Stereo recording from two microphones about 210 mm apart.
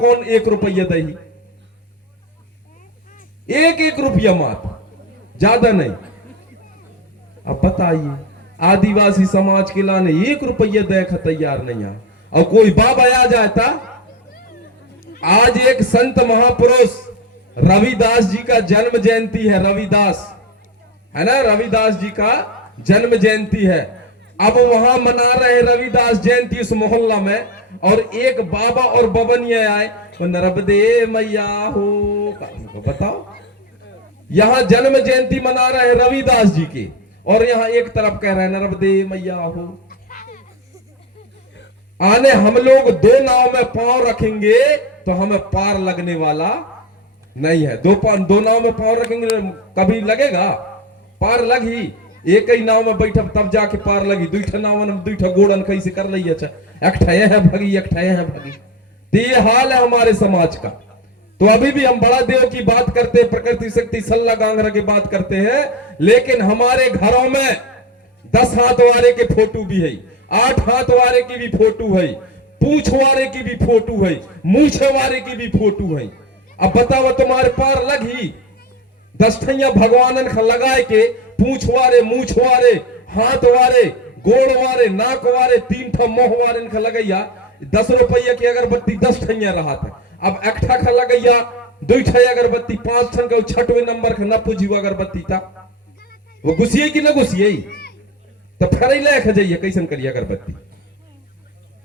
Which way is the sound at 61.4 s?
40° left (ahead or behind).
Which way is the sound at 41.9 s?
40° left (ahead or behind).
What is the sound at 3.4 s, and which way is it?
A man's voice, 40° left (ahead or behind).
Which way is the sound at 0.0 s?
40° left (ahead or behind).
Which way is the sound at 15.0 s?
40° left (ahead or behind).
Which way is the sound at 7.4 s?
40° left (ahead or behind).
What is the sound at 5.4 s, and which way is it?
A man's voice, 40° left (ahead or behind).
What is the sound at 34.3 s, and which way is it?
A man's voice, 40° left (ahead or behind).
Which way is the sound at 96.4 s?
40° left (ahead or behind).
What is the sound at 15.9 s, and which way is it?
A man's voice, 40° left (ahead or behind).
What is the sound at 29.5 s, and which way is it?
A man's voice, 40° left (ahead or behind).